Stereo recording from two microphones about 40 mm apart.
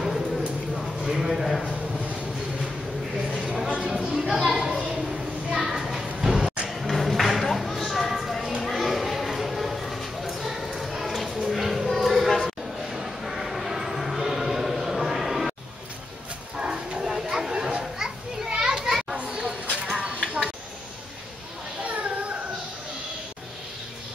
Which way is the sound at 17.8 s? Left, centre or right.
Centre.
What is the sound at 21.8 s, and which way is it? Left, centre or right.
Baby cry, right.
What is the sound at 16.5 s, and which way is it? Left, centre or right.
Dog, right.